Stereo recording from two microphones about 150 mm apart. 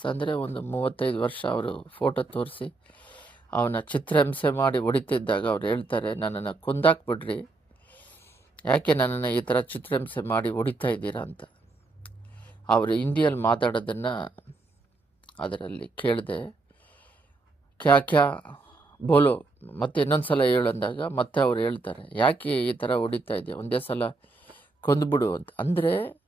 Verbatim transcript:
ಅಂದರೆ ಒಂದು ಮೂವತ್ತೈದು ವರ್ಷ ಅವರು ಫೋಟೋ ತೋರಿಸಿ ಅವನ ಚಿತ್ರಹಿಂಸೆ ಮಾಡಿ ಹೊಡಿತಿದ್ದಾಗ ಅವ್ರು ಹೇಳ್ತಾರೆ, ನನ್ನನ್ನು ಕೊಂದಾಕ್ಬಿಡ್ರಿ, ಯಾಕೆ ನನ್ನನ್ನು ಈ ಥರ ಚಿತ್ರಹಿಂಸೆ ಮಾಡಿ ಹೊಡಿತಾ ಇದ್ದೀರಾ ಅಂತ. ಅವರು ಹಿಂದಿಯಲ್ಲಿ ಮಾತಾಡೋದನ್ನು ಅದರಲ್ಲಿ ಕೇಳಿದೆ. ಕ್ಯಾ ಕ್ಯಾ ಬೋಲೋ, ಮತ್ತೆ ಇನ್ನೊಂದು ಸಲ ಹೇಳಂದಾಗ ಮತ್ತೆ ಅವ್ರು ಹೇಳ್ತಾರೆ, ಯಾಕೆ ಈ ಥರ ಹೊಡಿತಾ ಇದೆಯಾ, ಒಂದೇ ಸಲ ಕೊಂದುಬಿಡು ಅಂತ. ಅಂದರೆ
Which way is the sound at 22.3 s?
10° left (ahead or behind).